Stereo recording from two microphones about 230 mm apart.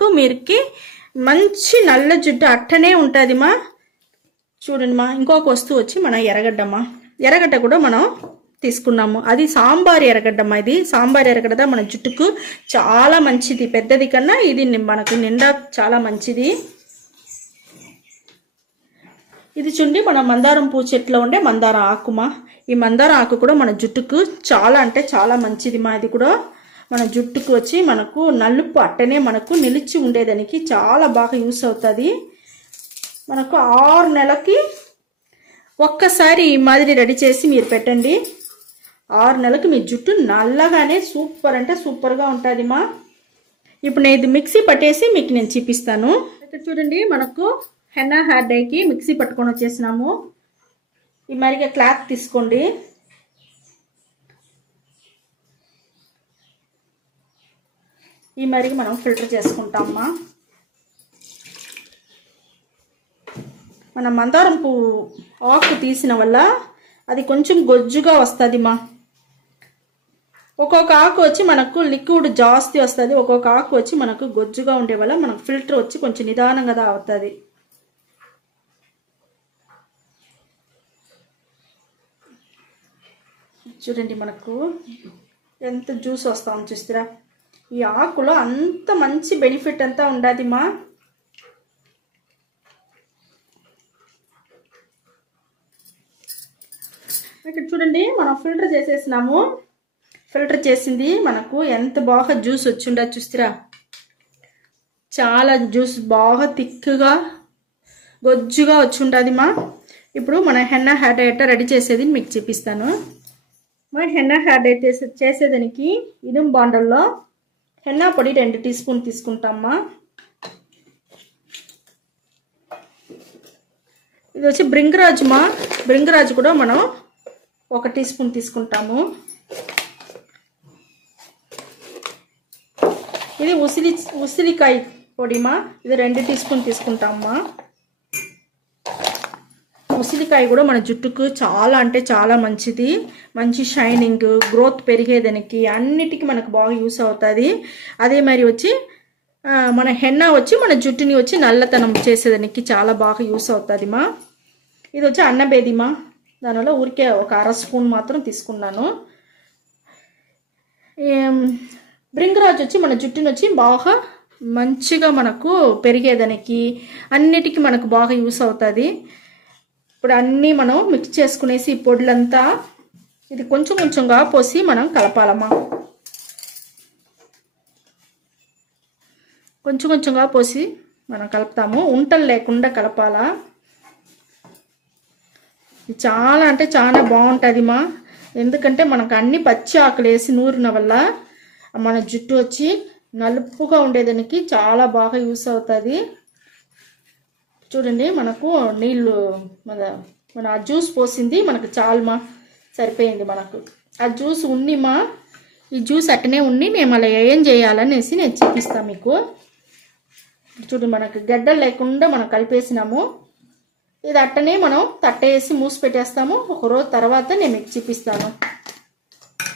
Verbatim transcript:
మీరుకి మంచి నల్ల జుట్టు అట్టనే ఉంటుంది మా. చూడండి మా, ఇంకొక వస్తువు వచ్చి మన ఎర్రగడ్డమ్మా. ఎర్రగడ్డ కూడా మనం తీసుకున్నాము. అది సాంబార్ ఎర్రగడ్డమ్మా. ఇది సాంబార్ ఎర్రగడ్డ మన జుట్టుకు చాలా మంచిది. పెద్దది కన్నా ఇది మనకు నిండా చాలా మంచిది. ఇది చూడండి మన మందారం పూ చెట్లో ఉండే మందార ఆకుమా. ఈ మందార ఆకు కూడా మన జుట్టుకు చాలా అంటే చాలా మంచిది మా. ఇది కూడా మన జుట్టుకు వచ్చి మనకు నలుపు అట్టనే మనకు నిలిచి ఉండేదానికి చాలా బాగా యూస్ అవుతుంది. మనకు ఆరు నెలలకి ఒక్కసారి ఈ మాదిరి రెడీ చేసి మీరు పెట్టండి. ఆరు నెలలకు మీ జుట్టు నల్లగానే సూపర్ అంటే సూపర్గా ఉంటుంది మా. ఇప్పుడు నేను ఇది మిక్సీ పట్టేసి మీకు నేను చూపిస్తాను. అయితే చూడండి మనకు హెన్నా హెయిర్ డైకి మిక్సీ పట్టుకొని వచ్చేసినాము. ఈ మరిగా క్లాత్ తీసుకోండి. ఈ మరిగి మనం ఫిల్టర్ చేసుకుంటామమ్మా. మన మందారం పువ్వు ఆకు తీసిన వల్ల అది కొంచెం గొజ్జుగా వస్తుంది మా. ఒక్కొక్క ఆకు వచ్చి మనకు లిక్విడ్ జాస్తి వస్తుంది, ఒక్కొక్క ఆకు వచ్చి మనకు గొజ్జుగా ఉండే వల్ల మనకు ఫిల్టర్ వచ్చి కొంచెం నిదానంగా అవుతుంది. చూడండి మనకు ఎంత జ్యూస్ వస్తాం చూస్తారా. ఈ ఆకులో అంత మంచి బెనిఫిట్ అంతా ఉండదు మా. ఇక్కడ చూడండి మనం ఫిల్టర్ చేసేసినాము. ఫిల్టర్ చేసింది మనకు ఎంత బాగా జ్యూస్ వచ్చి ఉండదు చూస్తారా. చాలా జ్యూస్ బాగా థిక్గా గొజ్జుగా వచ్చి ఉంటుంది మా. ఇప్పుడు మన హెన్నా హెయిర్ డై ఎట్లా రెడీ చేసేది మీకు చూపిస్తాను. మన హెన్నా హెయిర్ డై చేసేదానికి ఇనుం బాండల్లో హెన్నా పొడి రెండు టీ స్పూన్ తీసుకుంటామా. ఇది వచ్చి బ్రింగరాజు మా. బ్రింగరాజు కూడా మనం ఒక టీ స్పూన్ తీసుకుంటాము. ఇది ఉసిరి ఉసిరికాయ పొడిమా. ఇది రెండు టీ స్పూన్ తీసుకుంటామా. ఉసిరికాయ కూడా మన జుట్టుకు చాలా అంటే చాలా మంచిది. మంచి షైనింగ్ గ్రోత్ పెరిగేదానికి అన్నిటికీ మనకు బాగా యూస్ అవుతుంది. అదే మరి వచ్చి మన హెన్నా వచ్చి మన జుట్టుని వచ్చి నల్లతనం చేసేదానికి చాలా బాగా యూస్ అవుతుంది మా. ఇది వచ్చి అన్నబేదిమా. దానివల్ల ఊరికే ఒక అర స్పూన్ మాత్రం తీసుకున్నాను. బ్రింగరాజ్ వచ్చి మన జుట్టుని వచ్చి బాగా మంచిగా మనకు పెరిగేదానికి అన్నిటికీ మనకు బాగా యూస్ అవుతుంది. ఇప్పుడు అన్నీ మనం మిక్స్ చేసుకునేసి పొడులంతా ఇది కొంచెం కొంచెంగా పోసి మనం కలపాలమ్మా. కొంచెం కొంచెంగా పోసి మనం కలుపుతాము. ఉంటలు లేకుండా కలపాలా. చాలా అంటే చాలా బాగుంటుంది మా. ఎందుకంటే మనకు అన్ని పచ్చి ఆకులు వేసి నూరిన వల్ల మన జుట్టు వచ్చి నలుపుగా ఉండేదానికి చాలా బాగా యూస్ అవుతుంది. చూడండి మనకు నీళ్ళు మన మన ఆ జ్యూస్ పోసింది మనకు చాలుమా, సరిపోయింది మనకు. ఆ జ్యూస్ ఉన్నిమా. ఈ జ్యూస్ అట్టనే ఉండి మేము అలా ఏం చేయాలనేసి నేను చూపిస్తాను మీకు. చూడండి మనకు గడ్డలు లేకుండా మనం కలిపేసినాము. ఇది అట్టనే మనం తట్టేసి మూసి పెట్టేస్తాము. ఒక రోజు తర్వాత నేను మీకు చూపిస్తాను.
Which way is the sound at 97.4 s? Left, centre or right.
Right.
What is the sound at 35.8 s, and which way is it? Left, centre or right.
Speech, right.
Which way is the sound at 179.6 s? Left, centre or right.
Right.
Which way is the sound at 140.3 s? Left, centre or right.
Right.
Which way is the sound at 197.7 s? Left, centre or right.
Right.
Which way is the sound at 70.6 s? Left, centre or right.
Right.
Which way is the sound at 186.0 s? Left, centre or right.
Right.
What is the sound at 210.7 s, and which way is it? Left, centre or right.
A woman's voice, right.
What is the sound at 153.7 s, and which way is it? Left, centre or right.
A woman's voice, right.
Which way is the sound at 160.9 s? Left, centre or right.
Right.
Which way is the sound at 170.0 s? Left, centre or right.
Right.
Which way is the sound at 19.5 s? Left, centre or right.
Right.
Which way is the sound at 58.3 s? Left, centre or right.
Right.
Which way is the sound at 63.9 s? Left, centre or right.
Right.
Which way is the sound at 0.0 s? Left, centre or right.
Right.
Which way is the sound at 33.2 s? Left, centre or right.
Right.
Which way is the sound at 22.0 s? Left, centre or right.
Right.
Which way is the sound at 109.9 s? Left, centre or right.
Right.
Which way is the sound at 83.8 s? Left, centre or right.
Right.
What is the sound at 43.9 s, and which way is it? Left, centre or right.
A woman's voice, right.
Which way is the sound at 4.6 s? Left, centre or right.
Right.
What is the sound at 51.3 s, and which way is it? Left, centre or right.
A woman's voice, right.